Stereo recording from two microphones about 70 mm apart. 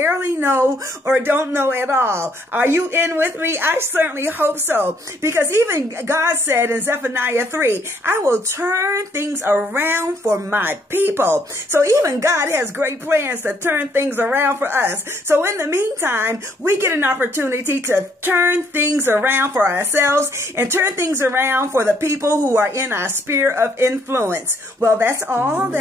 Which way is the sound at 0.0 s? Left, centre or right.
Right.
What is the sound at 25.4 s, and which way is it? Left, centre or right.
Speech, centre.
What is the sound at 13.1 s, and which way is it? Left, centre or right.
A woman's voice, right.